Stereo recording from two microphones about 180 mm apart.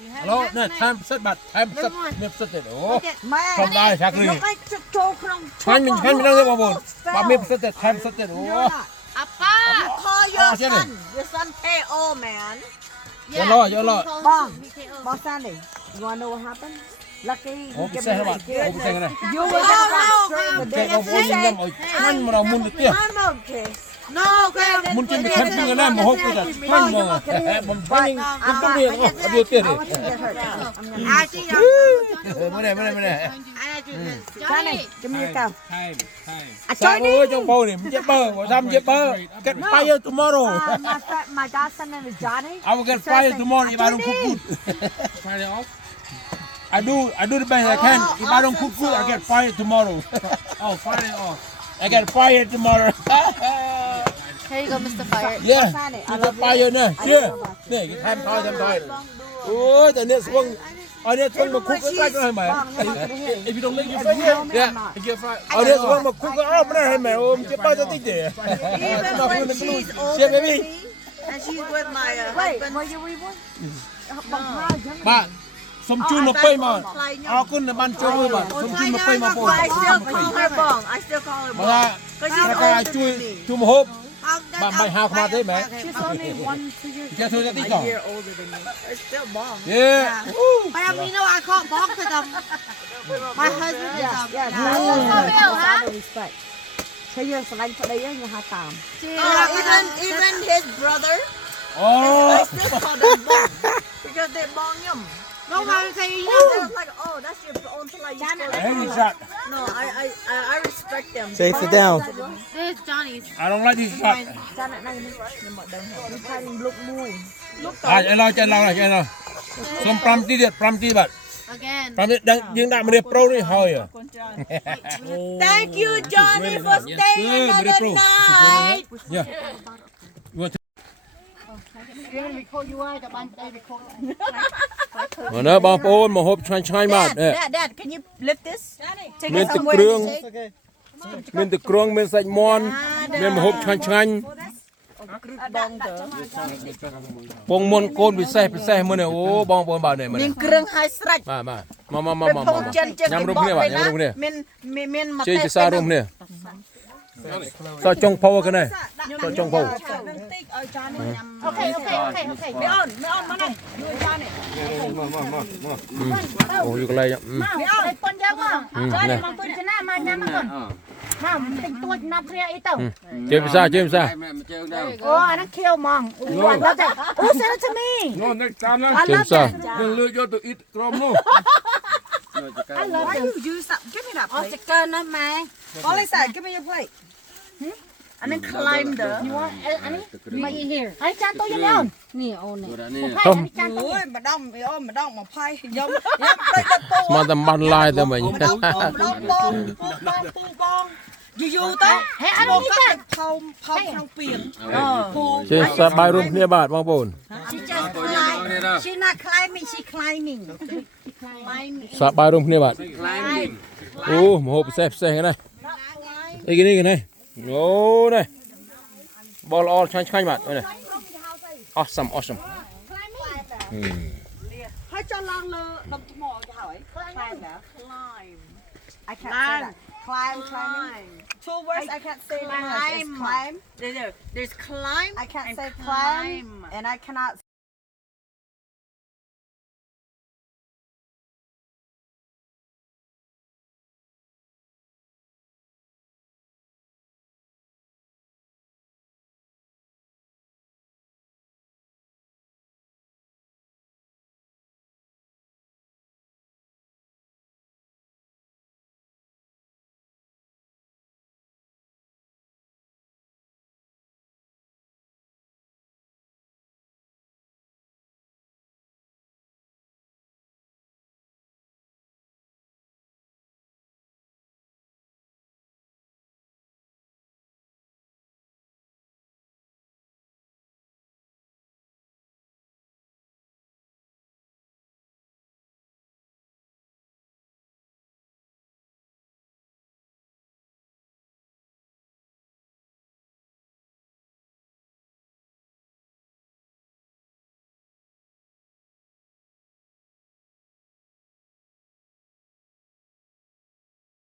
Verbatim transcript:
Hello, nè, tham sất bật, tham sất, nếp sất để đổ. Không đây, chắc gì. Tham mình, tham mình đang vào bồn. Bà nếp sất để, tham sất để đổ. Appa, call your son. Your son K O, man. You're lo, you're lo. Bong, bong Sandy, you wanna know what happened? Lucky you get me right here. You were the doctor the day yesterday. No, okay. Muốn trên bị khăn pin cái mà hốt cái là khăn mà, mình phải không có điện không, có điện tiền đi. Ai chứ nhở? Mới này, mới này, mới này. Cái này, cái gì cao? À trời ơi, trong bầu này, mình bơ, mình làm bơ. Get fire tomorrow. My friend, my dad's name is Johnny. I will get fire tomorrow if I don't cook good. Fire off. I do, I do the best I can. If I don't cook good, I get fired tomorrow. Oh, fire off. I get fired tomorrow. Here you go, Mister Fire. Yeah, I got fire nè. Chưa? Nè, cái tham thôi, tham thôi. Ôi, tại nè xuống, ở nè xuống mà cook cái cái này mày. If you don't like your fire, yeah, I get fired. Ở nè xuống mà cook cái cái này mày, ôm cái bao nhiêu tích gì? Even when she's older than me, and she's with my husband. Wait, were you reborn? Ba. Some chun nó pay mà, ao con là ban chơi mà, some chun nó pay mà bồi. I still call her bong, I still call her bong. Because she's older than me. Chui một hộp, bà mày hao mà thế mẹ. She's only one, two years, a year older than me. It's still bong. Yeah. But I mean, you know, I call bong to them. My husband is um. Yeah, yeah. Respect. So you're selling for the year, you have time. Even even his brother. Oh. I still call them bong because they bong him. No, I'm saying you know, they're like, oh, that's your own play. No, I, I, I respect them. Say sit down. This is Johnny's. I don't like this shot. À, cho lo, cho lo này, cho lo. Xong pram tí điệt, pram tí bật. Again. Pram tí, nhưng đã mà điệp pro đi hồi à. Thank you, Johnny, for staying another night. Yeah. Mà nó bao ôn một hộp chai chai mà. Dad, Dad, can you lift this? Take it somewhere. Mình từ krong, mình sạch mòn, mình một hộp chai chai. Bông môn côn bị xe, bị xe mới này, ô bông bông bảo này mà. Mình krong hai sạch. Mà mà, mà mà mà mà mà. Nhắm rung nè bạn, nhắm rung nè. Mình mình mình mà. Chơi cái xa rung nè. sao trong phô cái này sao trong phô ok ok ok ok mấy on mấy on mà này đưa cha này ôi cái này mấy on con dao mà chơi mà tôi chả mà nhắm mà còn mà tỉnh tôi nạp kia ấy tao chơi sao chơi sao ô nó kêu mong ô nó chạy ô sao nó cho mi nó next time là chơi sao đừng lừa cho tụi ít crom luôn I love Why you use that? Give me that plate. Oh, chicken, no man. All I said, give me your plate. Hmm? And then climb the. You want? Any? My here. I can't do you on. Nè, ôn này. Không. Ôi, mà đông, mà ôm, mà đông, mà phai, giống, giống đây là tô. Mà tầm ban lai tụi mình. Đông, đông, đông, bông, bông, bông. You you tới. Hey, I don't need that. Phong, phong trong biển. Chị sẽ bay luôn kia bạn bang bồn. She just climb. She not climbing, she climbing. Sa bay luôn kia bạn. Ô, một hộp xếp xếp cái này. Đây cái này cái này. Ô này. Ball all chanh chanh bạn. Đây này. Awesome, awesome. Hmm. Hai cho lang lơ đâm mỏ cho hỏi. Climb. I can't say that. Climb, climbing. Two words I can't say. Climb, climb. There's there's climb. I can't say climb, and I cannot.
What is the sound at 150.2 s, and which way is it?
Speech, 20° left (ahead or behind).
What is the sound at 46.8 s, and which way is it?
Speech, 25° left (ahead or behind).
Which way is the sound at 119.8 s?
70° left (ahead or behind).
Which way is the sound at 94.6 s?
15° right (ahead or behind).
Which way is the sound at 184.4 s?
10° right (ahead or behind).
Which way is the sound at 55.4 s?
25° left (ahead or behind).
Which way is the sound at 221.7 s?
15° left (ahead or behind).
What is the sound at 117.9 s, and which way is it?
Speech, 65° left (ahead or behind).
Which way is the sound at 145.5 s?
20° left (ahead or behind).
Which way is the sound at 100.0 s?
25° left (ahead or behind).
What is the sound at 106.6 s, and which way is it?
Speech, 15° left (ahead or behind).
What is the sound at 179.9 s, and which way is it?
Speech, 30° left (ahead or behind).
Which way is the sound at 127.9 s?
35° left (ahead or behind).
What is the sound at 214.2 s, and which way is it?
Speech, 40° left (ahead or behind).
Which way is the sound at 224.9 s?
10° left (ahead or behind).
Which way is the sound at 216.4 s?
50° left (ahead or behind).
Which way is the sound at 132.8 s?
20° left (ahead or behind).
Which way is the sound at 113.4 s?
50° left (ahead or behind).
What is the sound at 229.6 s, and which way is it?
A child's voice, 10° left (ahead or behind).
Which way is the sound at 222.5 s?
40° right (ahead or behind).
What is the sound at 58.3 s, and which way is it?
Speech, 15° left (ahead or behind).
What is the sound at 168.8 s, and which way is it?
Speech, 15° left (ahead or behind).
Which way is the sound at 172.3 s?
5° right (ahead or behind).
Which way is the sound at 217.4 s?
30° left (ahead or behind).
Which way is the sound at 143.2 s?
Centre (ahead or behind).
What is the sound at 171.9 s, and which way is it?
Speech, 20° right (ahead or behind).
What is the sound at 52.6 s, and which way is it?
Speech, 30° left (ahead or behind).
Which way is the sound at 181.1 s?
25° right (ahead or behind).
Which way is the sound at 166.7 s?
5° right (ahead or behind).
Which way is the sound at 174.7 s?
20° left (ahead or behind).